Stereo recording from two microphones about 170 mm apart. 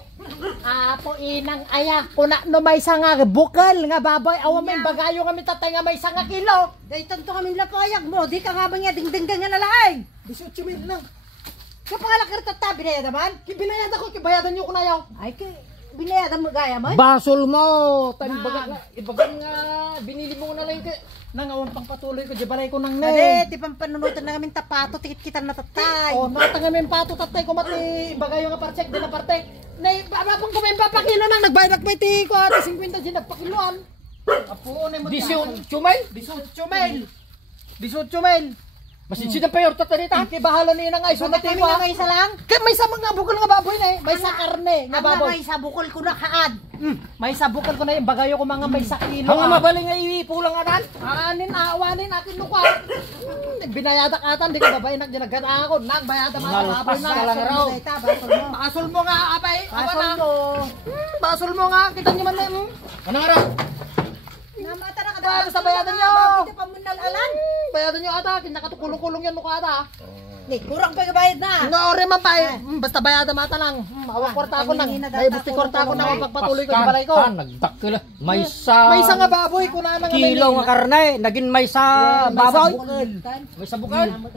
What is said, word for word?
Apo inang aya, kuna no may sanga bukal nga baboy, awamin bagayo kami tatay nga may sanga kilo. Day tanto kami lapayag mo, di ka nga ba nga dingdinggan nga nalaay. eighteen mil lang. Kapangalakir tata, binayad naman? Binayad ako, kibayadan nyo kunayaw. Ay, binayadan mo gaya man? Basol mo, tayo baga nga, ibagan nga, binili mo na lang kayo. Nangawang pang patuloy ko, dibalay ko nang neng. Ade, tipang panunutan na kami tapato, tikit-kitan na tatay. O, natang kami pato tatay ko mati, bagayo nga parcheck din na parte. Nay, babang kumain papakilo nang nagbayad ak may tiko, ati fifty din nagpakiluan. Apo, nay mo tiyan. eighteen mil? eighteen mil. eighteen mil. Masinsin ang payor tatarita. Kaya bahala niya na nga, iso na tiwa. May isa lang? Kaya may isa mga bukol nga baboy na eh. May isa karne nga baboy. May isa bukol ko na kaad. Mm. May isa bukol ko na yung bagayo ko mga may isa kilo. Ang mabaling nga ipulang anan. Anin, awanin akin lukwa. Binayadak atan, di ka babae nagdinagad ako. Nagbayada mga baboy na. Basol mo nga, apay. Basol mo. Basol mo nga, kita nyo man na. Ano nga raw? Namata na kadang sa bayadan nyo. Bakit pa munalalan? Bayadan nyo ata, kinakatukulong-kulong yan mukha ata. Hindi, kurang pa bayad na. Naore man pa eh. Basta bayadan mata lang. Awak kwarta ko nang. May busti kwarta ko nang pagpatuloy ko sa balay ko. Nagdakil. May sa... May sa nga baboy. Kilo nga karne. Naging may sa baboy. May sa bukal.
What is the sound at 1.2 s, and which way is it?
A woman's voice, 30° left (ahead or behind).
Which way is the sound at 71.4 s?
20° left (ahead or behind).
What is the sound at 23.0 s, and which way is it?
A woman's voice, 15° left (ahead or behind).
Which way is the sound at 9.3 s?
5° left (ahead or behind).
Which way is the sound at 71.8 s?
5° left (ahead or behind).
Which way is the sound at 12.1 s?
20° left (ahead or behind).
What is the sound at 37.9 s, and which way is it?
Speech, 15° left (ahead or behind).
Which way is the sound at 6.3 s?
10° left (ahead or behind).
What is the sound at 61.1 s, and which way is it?
Speech, 5° left (ahead or behind).